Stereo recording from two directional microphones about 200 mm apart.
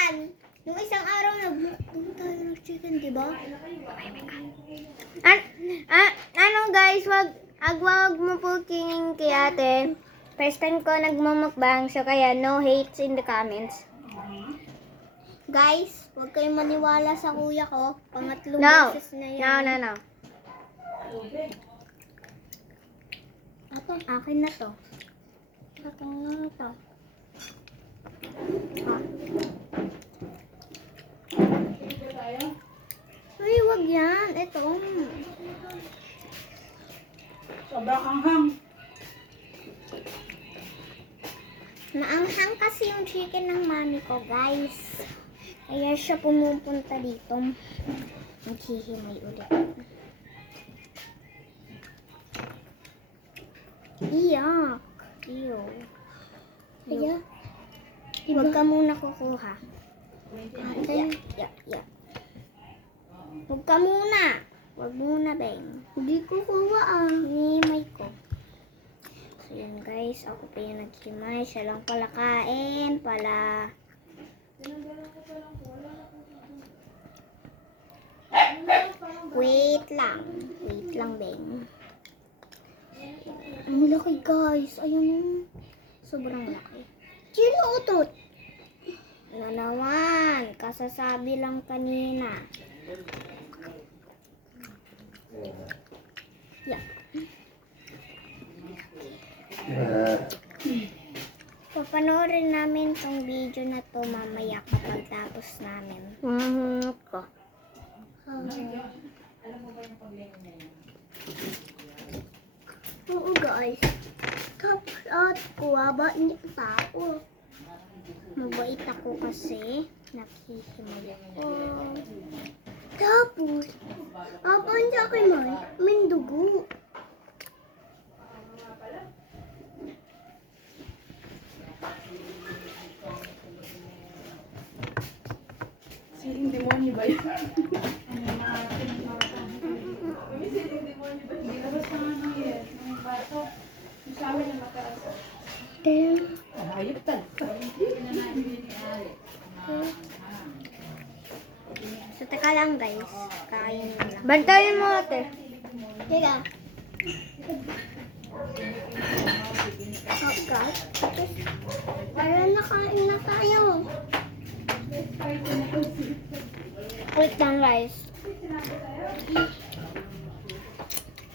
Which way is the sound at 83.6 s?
55° left (ahead or behind).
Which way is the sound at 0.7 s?
60° left (ahead or behind).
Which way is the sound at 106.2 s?
5° left (ahead or behind).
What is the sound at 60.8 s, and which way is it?
A woman's voice, 55° left (ahead or behind).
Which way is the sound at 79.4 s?
60° left (ahead or behind).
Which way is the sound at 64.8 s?
65° left (ahead or behind).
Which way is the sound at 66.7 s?
60° left (ahead or behind).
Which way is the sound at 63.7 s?
60° left (ahead or behind).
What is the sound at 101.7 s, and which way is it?
A child's voice, 55° left (ahead or behind).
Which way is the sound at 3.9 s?
Centre (ahead or behind).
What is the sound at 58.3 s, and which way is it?
A woman's voice, 55° left (ahead or behind).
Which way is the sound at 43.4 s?
55° left (ahead or behind).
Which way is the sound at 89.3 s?
55° left (ahead or behind).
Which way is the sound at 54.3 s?
55° left (ahead or behind).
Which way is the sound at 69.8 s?
50° left (ahead or behind).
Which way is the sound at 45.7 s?
55° left (ahead or behind).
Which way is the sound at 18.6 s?
5° left (ahead or behind).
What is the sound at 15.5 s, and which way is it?
A child's voice, 60° left (ahead or behind).